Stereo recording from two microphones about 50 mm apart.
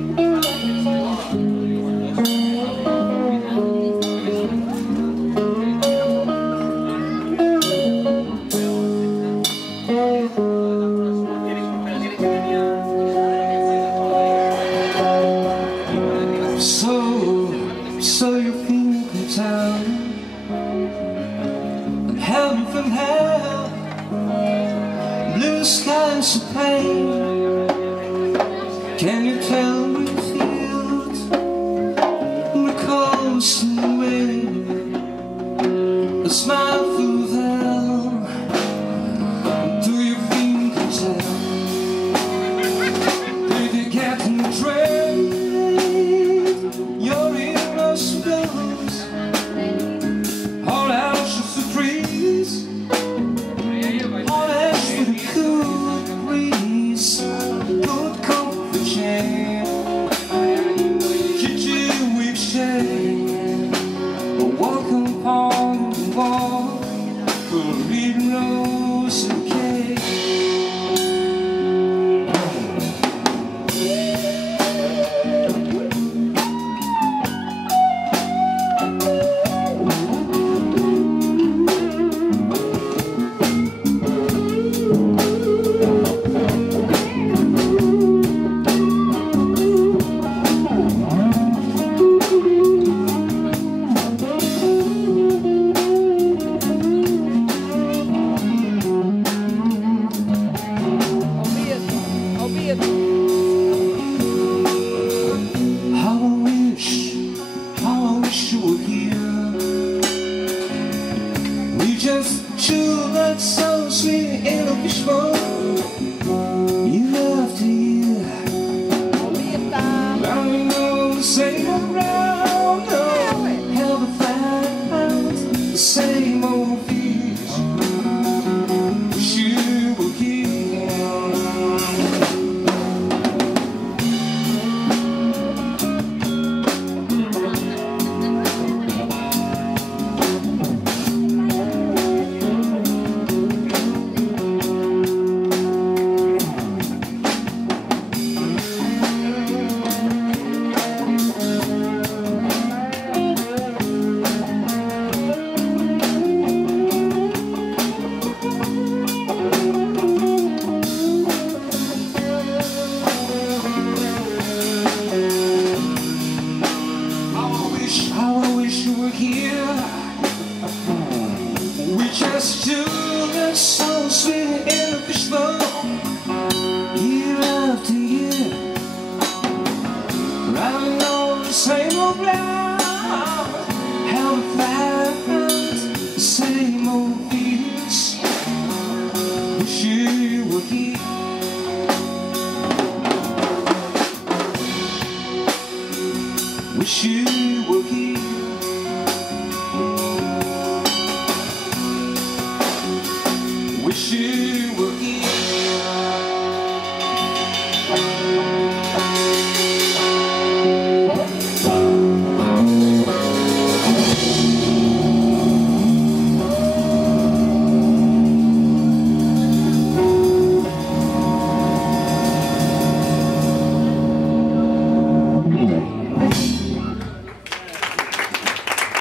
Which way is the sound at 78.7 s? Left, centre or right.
Centre.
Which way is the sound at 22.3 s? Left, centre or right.
Centre.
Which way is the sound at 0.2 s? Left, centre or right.
Centre.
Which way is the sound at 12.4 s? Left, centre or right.
Centre.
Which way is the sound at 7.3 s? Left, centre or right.
Centre.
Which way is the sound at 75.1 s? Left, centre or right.
Centre.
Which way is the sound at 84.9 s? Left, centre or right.
Centre.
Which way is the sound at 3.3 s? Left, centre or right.
Centre.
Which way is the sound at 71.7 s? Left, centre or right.
Centre.